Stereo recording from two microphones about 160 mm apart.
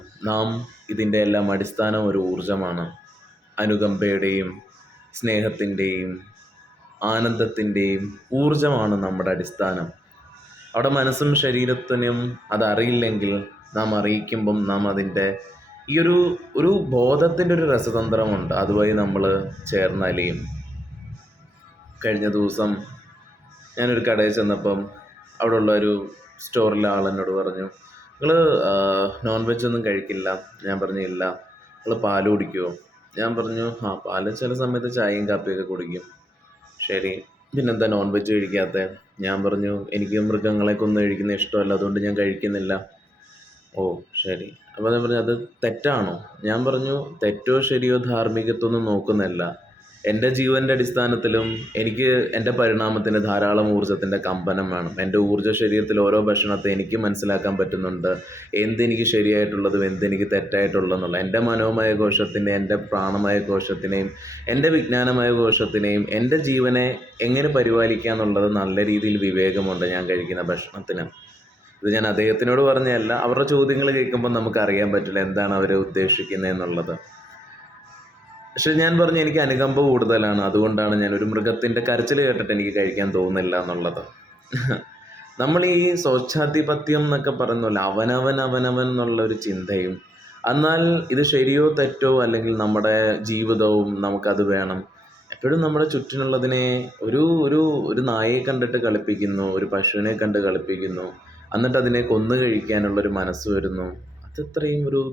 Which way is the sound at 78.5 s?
20° right (ahead or behind).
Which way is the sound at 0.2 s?
20° right (ahead or behind).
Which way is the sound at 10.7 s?
15° right (ahead or behind).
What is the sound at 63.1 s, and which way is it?
Speech, 15° right (ahead or behind).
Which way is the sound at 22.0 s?
15° right (ahead or behind).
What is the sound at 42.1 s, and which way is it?
Speech, 10° right (ahead or behind).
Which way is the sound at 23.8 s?
15° right (ahead or behind).